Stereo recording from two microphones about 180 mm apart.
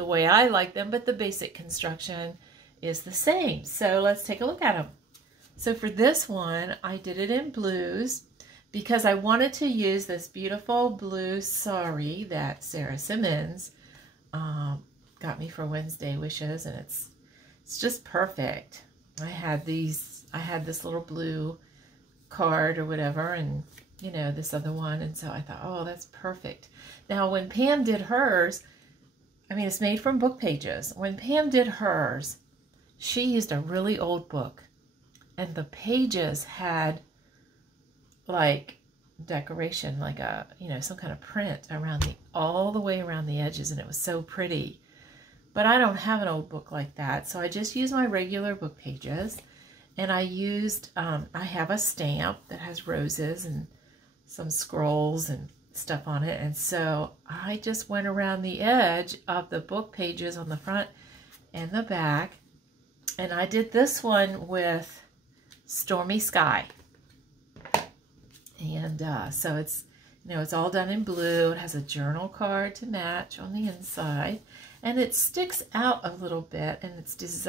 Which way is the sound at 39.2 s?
20° right (ahead or behind).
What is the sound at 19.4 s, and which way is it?
Speech, 20° right (ahead or behind).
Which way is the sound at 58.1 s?
15° right (ahead or behind).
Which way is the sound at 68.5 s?
15° right (ahead or behind).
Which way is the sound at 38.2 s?
20° right (ahead or behind).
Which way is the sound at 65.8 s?
15° right (ahead or behind).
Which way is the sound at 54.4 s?
20° right (ahead or behind).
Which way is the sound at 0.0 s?
20° right (ahead or behind).